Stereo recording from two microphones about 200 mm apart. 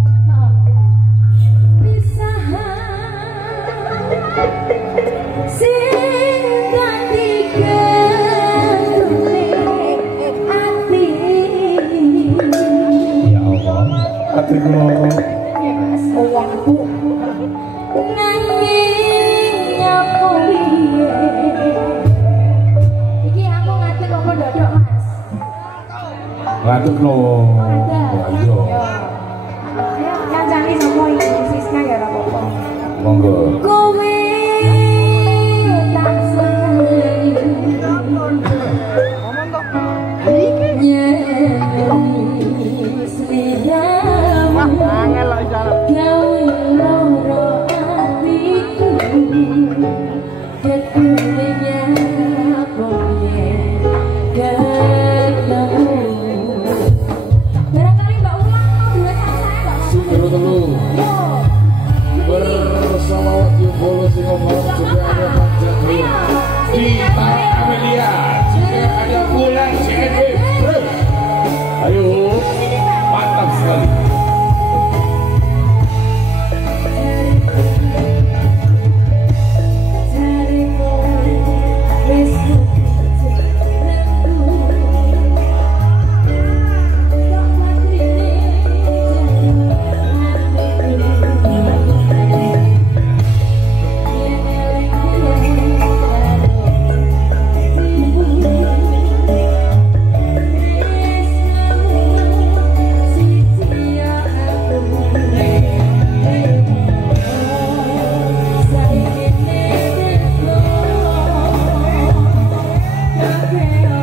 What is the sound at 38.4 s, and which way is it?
Music, 15° left (ahead or behind).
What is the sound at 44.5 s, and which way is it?
Music, 5° right (ahead or behind).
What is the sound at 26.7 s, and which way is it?
Speech, 15° left (ahead or behind).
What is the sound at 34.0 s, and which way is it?
Music, 15° left (ahead or behind).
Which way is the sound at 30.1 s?
15° left (ahead or behind).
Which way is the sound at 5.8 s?
15° left (ahead or behind).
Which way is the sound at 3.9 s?
15° left (ahead or behind).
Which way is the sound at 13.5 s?
15° left (ahead or behind).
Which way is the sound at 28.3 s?
15° left (ahead or behind).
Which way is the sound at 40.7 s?
20° left (ahead or behind).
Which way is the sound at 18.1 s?
15° left (ahead or behind).